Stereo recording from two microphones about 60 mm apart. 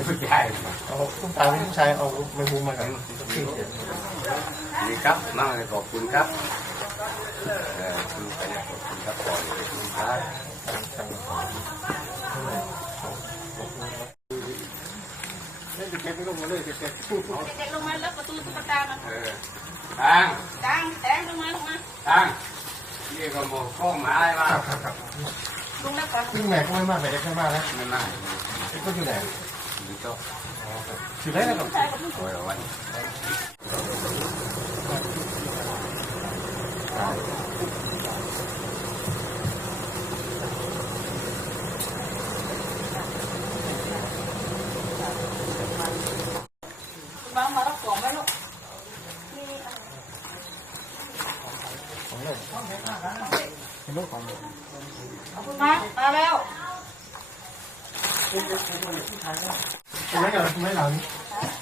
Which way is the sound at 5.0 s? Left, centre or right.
Left.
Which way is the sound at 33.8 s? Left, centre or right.
Left.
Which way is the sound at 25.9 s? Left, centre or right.
Left.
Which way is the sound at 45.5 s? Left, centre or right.
Left.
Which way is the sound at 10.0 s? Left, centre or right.
Centre.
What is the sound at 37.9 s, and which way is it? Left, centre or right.
Vehicle, left.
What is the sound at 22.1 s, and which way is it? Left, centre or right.
Speech, centre.